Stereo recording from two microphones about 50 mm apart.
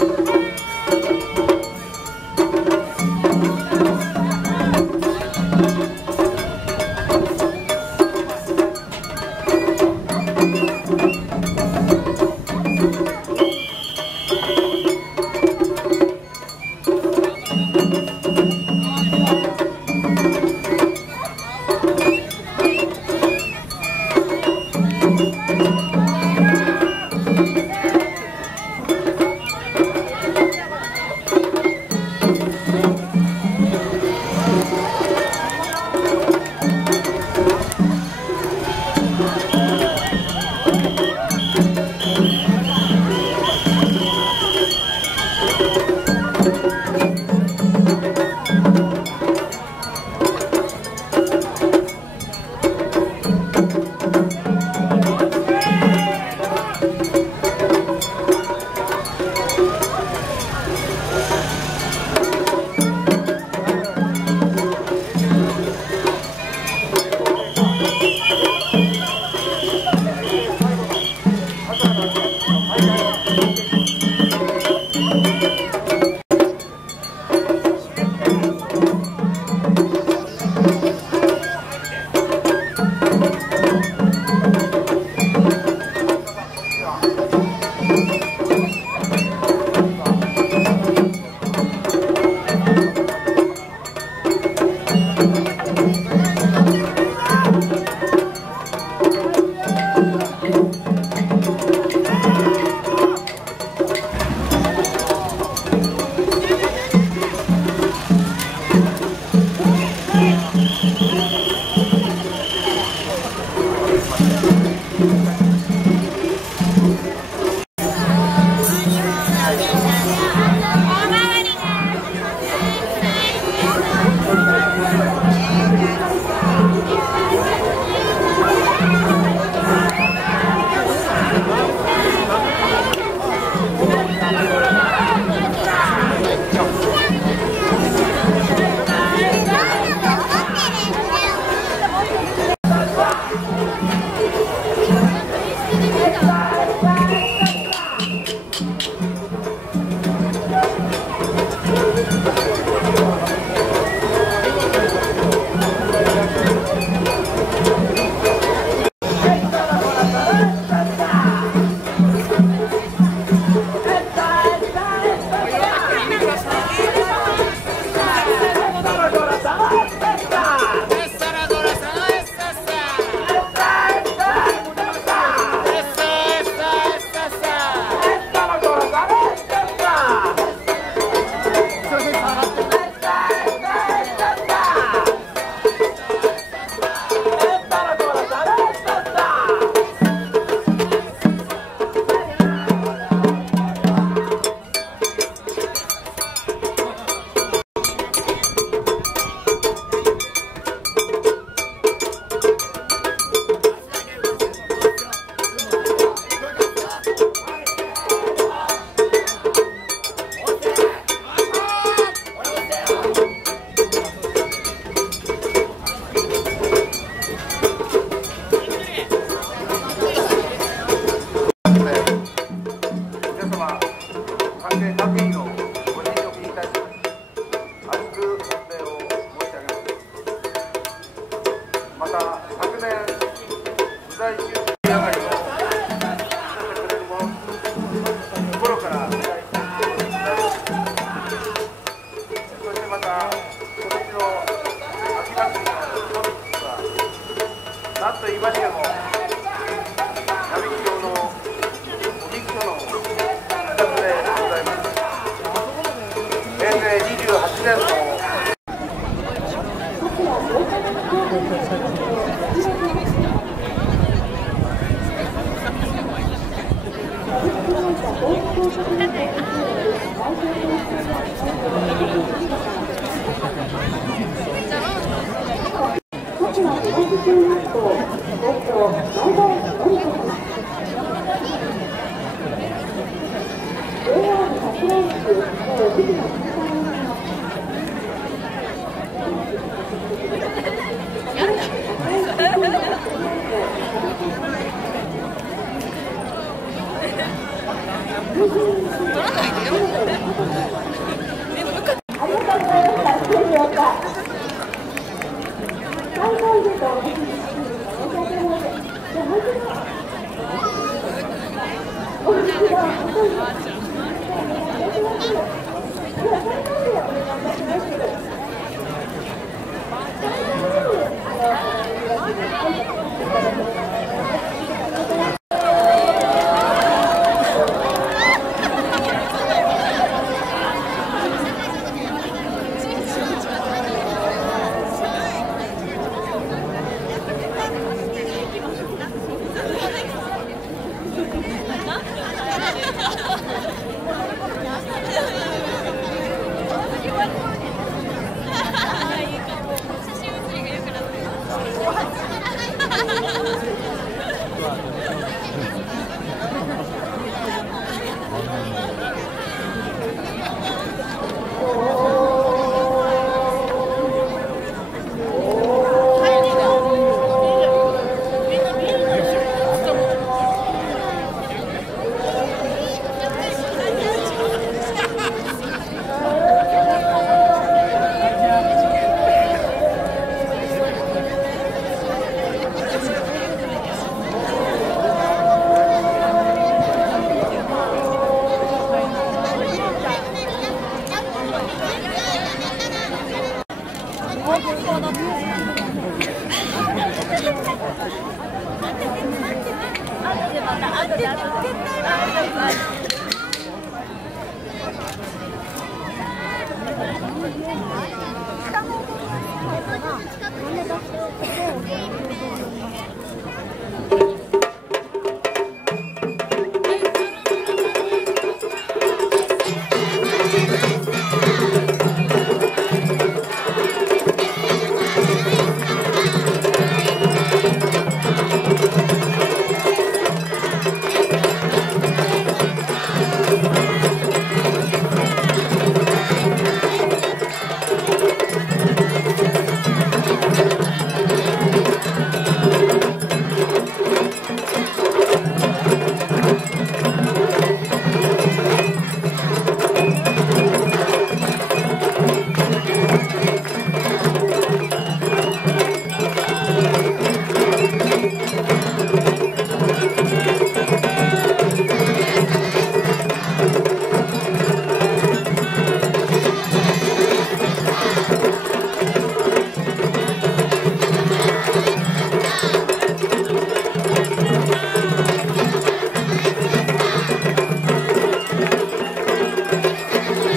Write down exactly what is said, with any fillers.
そしてまた今年の秋祭りのトピックスは何と言いましても並木町のおみく所の自宅でございます。平成にじゅうはちねんの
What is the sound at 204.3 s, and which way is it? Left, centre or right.
Music, centre.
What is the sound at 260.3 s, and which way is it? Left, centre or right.
Chatter, left.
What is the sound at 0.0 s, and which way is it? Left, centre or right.
Music, centre.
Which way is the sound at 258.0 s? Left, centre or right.
Left.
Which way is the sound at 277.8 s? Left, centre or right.
Left.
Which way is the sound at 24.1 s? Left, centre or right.
Centre.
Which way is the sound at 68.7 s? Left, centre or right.
Centre.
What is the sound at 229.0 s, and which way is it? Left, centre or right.
Music, centre.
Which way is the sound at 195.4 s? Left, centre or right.
Right.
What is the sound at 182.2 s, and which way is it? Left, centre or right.
Music, right.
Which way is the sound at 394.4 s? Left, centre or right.
Right.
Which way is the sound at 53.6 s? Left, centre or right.
Centre.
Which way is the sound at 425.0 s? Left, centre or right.
Centre.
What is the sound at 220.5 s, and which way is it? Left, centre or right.
Music, right.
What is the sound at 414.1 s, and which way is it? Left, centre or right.
Music, centre.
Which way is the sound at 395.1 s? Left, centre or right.
Right.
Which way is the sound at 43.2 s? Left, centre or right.
Centre.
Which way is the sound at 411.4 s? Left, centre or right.
Left.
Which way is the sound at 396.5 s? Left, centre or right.
Right.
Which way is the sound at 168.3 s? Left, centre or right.
Left.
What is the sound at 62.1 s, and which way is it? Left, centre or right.
Music, centre.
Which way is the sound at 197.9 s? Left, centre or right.
Centre.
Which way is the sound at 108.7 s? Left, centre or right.
Centre.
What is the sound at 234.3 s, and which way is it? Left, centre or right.
Cowbell, centre.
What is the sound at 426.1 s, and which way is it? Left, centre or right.
Music, centre.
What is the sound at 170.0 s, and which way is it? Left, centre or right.
Music, centre.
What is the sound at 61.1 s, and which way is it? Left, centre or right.
Music, centre.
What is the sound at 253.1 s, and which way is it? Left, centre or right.
Music, centre.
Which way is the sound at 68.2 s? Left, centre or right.
Centre.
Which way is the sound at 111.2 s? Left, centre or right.
Left.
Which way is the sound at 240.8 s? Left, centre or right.
Centre.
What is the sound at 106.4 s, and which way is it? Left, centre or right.
Music, centre.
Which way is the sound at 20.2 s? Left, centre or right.
Centre.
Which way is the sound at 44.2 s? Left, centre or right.
Centre.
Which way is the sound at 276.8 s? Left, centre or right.
Left.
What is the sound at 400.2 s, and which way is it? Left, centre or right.
Chatter, right.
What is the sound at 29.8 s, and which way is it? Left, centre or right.
Music, right.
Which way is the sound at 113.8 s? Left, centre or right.
Centre.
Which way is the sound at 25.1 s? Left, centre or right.
Centre.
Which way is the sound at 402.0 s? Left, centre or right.
Right.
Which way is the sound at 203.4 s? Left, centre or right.
Centre.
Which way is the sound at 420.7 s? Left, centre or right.
Centre.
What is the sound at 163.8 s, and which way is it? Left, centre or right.
Music, left.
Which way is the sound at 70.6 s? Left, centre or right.
Right.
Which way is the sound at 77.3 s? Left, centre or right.
Right.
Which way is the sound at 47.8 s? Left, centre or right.
Centre.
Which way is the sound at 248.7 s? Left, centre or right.
Centre.